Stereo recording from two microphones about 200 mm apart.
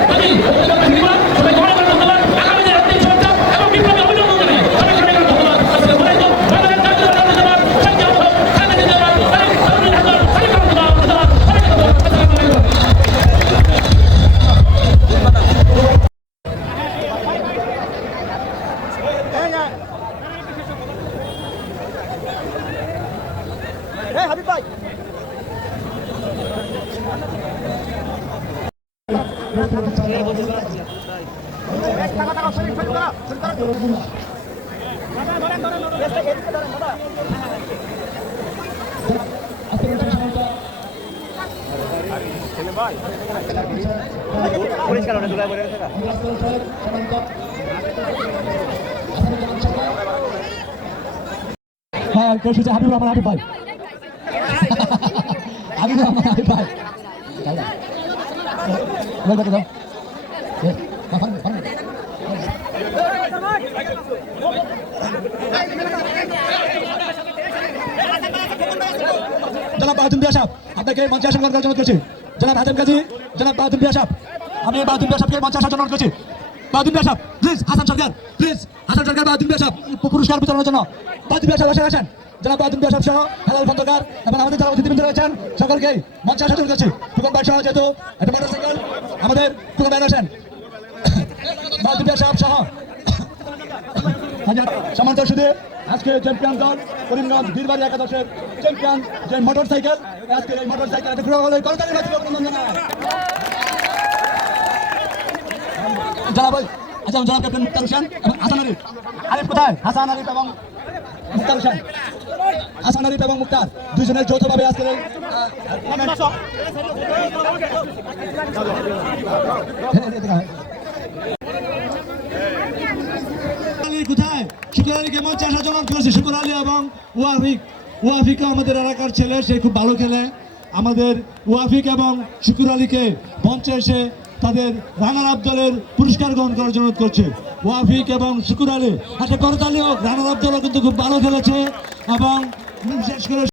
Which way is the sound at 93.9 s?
60° right (ahead or behind).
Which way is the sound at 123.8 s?
40° right (ahead or behind).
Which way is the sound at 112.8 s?
55° right (ahead or behind).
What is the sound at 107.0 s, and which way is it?
A man's voice, 30° left (ahead or behind).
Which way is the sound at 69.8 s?
55° right (ahead or behind).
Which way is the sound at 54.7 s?
45° right (ahead or behind).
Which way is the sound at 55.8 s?
45° right (ahead or behind).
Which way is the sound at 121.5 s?
50° right (ahead or behind).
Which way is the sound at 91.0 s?
55° right (ahead or behind).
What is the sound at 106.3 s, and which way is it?
Speech, 10° left (ahead or behind).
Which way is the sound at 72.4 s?
60° right (ahead or behind).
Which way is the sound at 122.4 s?
45° right (ahead or behind).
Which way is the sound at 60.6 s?
40° right (ahead or behind).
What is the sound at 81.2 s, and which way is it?
A man's voice, 50° right (ahead or behind).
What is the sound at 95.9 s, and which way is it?
A man's voice, 60° right (ahead or behind).